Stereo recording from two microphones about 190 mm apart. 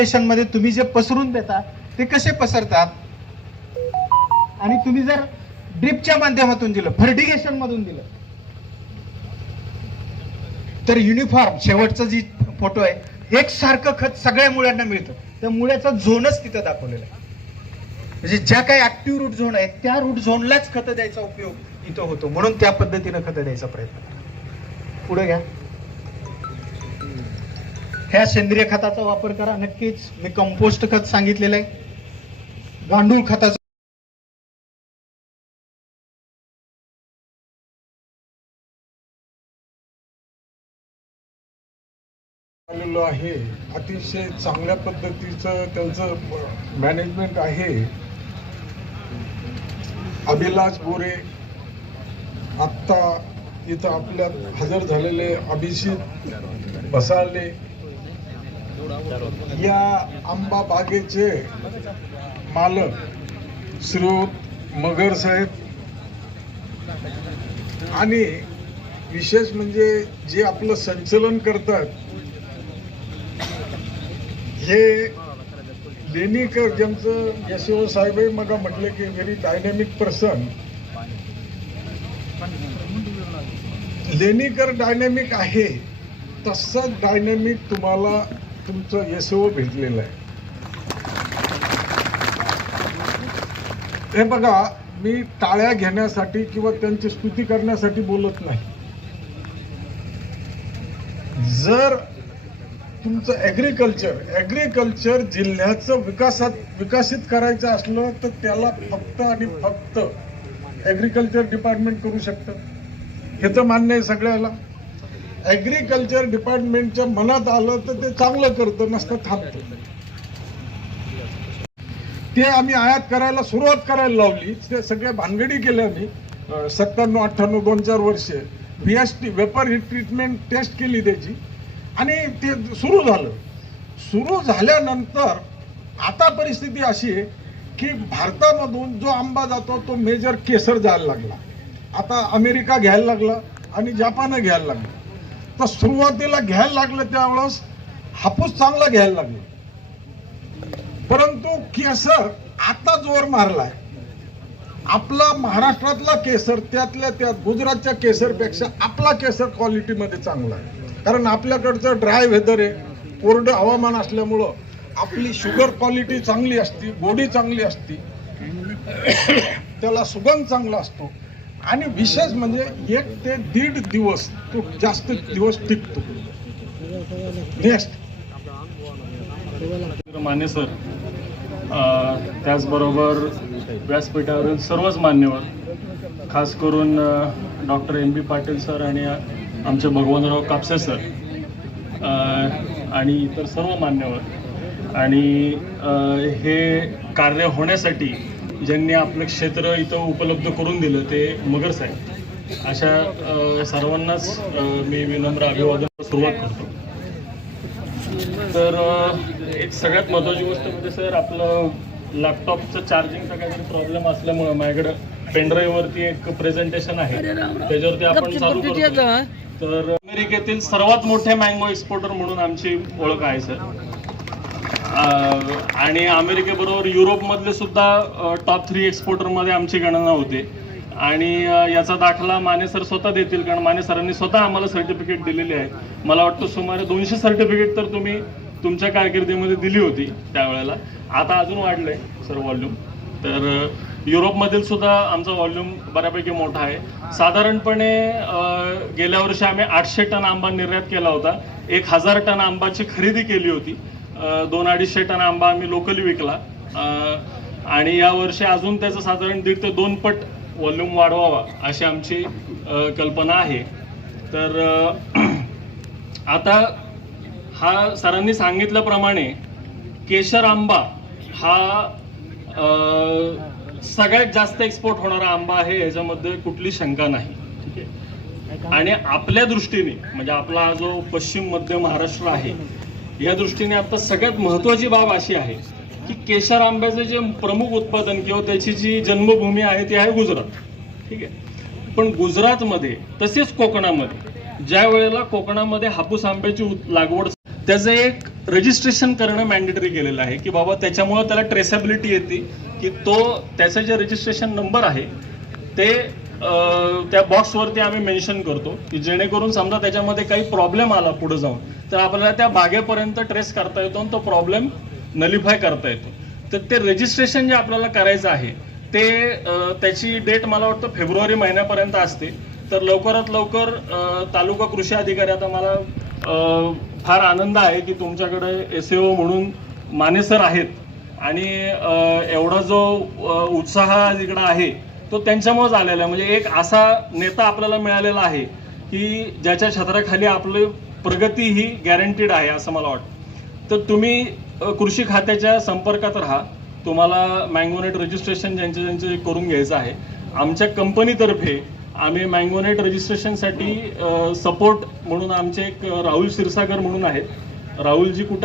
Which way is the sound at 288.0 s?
25° left (ahead or behind).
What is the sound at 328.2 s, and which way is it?
Speech, 20° left (ahead or behind).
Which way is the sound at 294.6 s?
30° left (ahead or behind).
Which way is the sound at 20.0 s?
40° left (ahead or behind).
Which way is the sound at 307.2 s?
15° left (ahead or behind).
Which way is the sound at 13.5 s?
50° left (ahead or behind).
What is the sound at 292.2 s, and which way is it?
A man's voice, 25° left (ahead or behind).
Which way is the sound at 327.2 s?
35° left (ahead or behind).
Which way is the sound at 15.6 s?
40° left (ahead or behind).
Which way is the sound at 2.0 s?
Centre (ahead or behind).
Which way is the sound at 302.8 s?
25° left (ahead or behind).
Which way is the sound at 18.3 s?
5° left (ahead or behind).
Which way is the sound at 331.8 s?
15° left (ahead or behind).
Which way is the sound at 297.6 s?
25° left (ahead or behind).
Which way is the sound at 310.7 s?
15° left (ahead or behind).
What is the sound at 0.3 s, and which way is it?
Speech, 20° left (ahead or behind).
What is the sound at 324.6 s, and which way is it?
A man's voice, 15° left (ahead or behind).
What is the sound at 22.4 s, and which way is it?
Speech, centre (ahead or behind).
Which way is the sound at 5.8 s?
5° left (ahead or behind).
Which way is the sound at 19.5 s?
25° left (ahead or behind).